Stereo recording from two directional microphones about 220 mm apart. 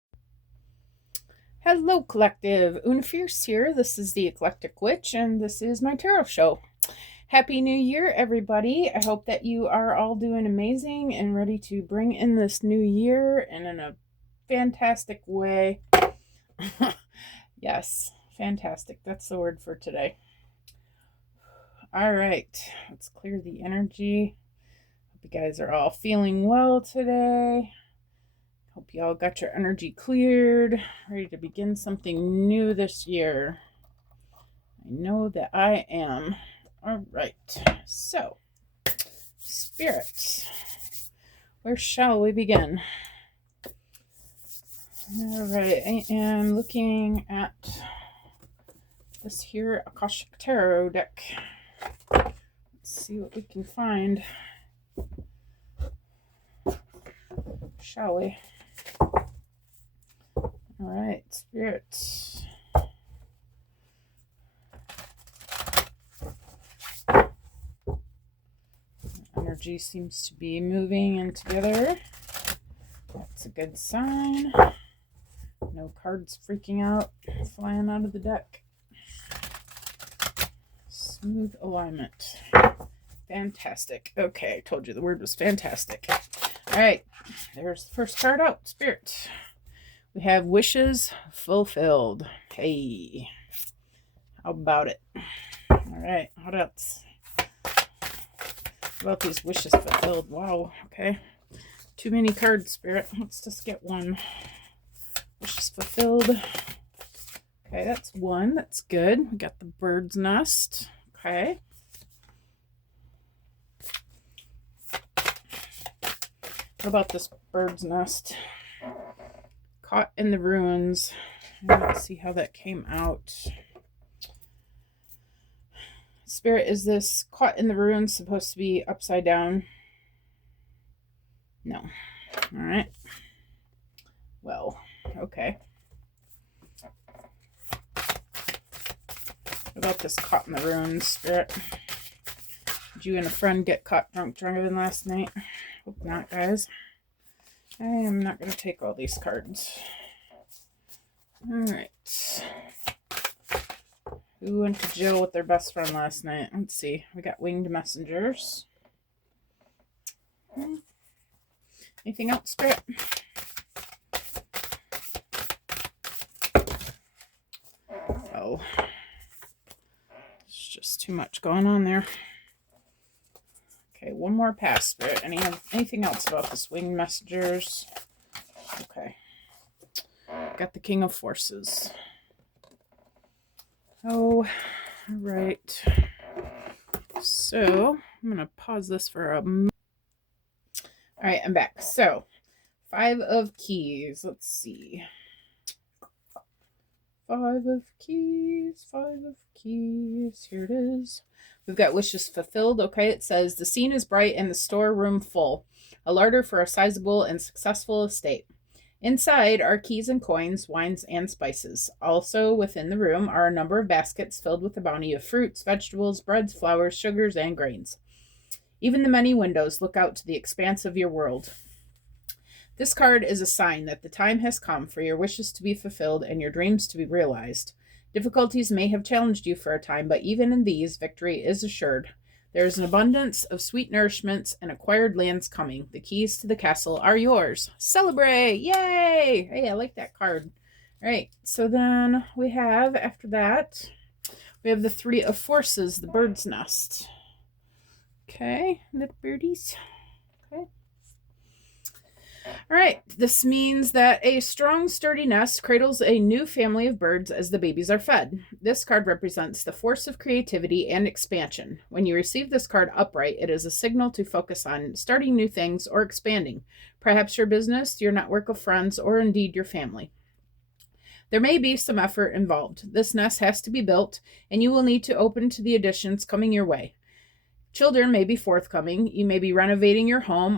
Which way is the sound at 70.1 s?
35° left (ahead or behind).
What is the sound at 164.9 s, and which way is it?
Shuffling cards, 5° left (ahead or behind).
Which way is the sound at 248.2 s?
40° left (ahead or behind).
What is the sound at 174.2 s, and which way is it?
Speech, 35° left (ahead or behind).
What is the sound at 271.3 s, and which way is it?
Speech, 40° left (ahead or behind).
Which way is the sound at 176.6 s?
35° left (ahead or behind).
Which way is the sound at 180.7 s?
45° left (ahead or behind).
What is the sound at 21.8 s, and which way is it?
Speech, 30° left (ahead or behind).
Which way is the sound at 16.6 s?
40° left (ahead or behind).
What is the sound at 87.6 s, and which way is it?
Speech, 35° left (ahead or behind).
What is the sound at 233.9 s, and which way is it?
Speech, 40° left (ahead or behind).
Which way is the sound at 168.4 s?
35° left (ahead or behind).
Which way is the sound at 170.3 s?
35° left (ahead or behind).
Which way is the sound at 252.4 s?
40° left (ahead or behind).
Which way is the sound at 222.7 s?
35° left (ahead or behind).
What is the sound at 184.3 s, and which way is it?
Speech, 40° left (ahead or behind).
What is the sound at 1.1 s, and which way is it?
Speech, 30° left (ahead or behind).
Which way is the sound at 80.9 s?
35° left (ahead or behind).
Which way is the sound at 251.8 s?
35° left (ahead or behind).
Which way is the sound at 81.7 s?
40° left (ahead or behind).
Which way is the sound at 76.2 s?
35° left (ahead or behind).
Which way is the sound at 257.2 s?
40° left (ahead or behind).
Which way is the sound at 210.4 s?
35° left (ahead or behind).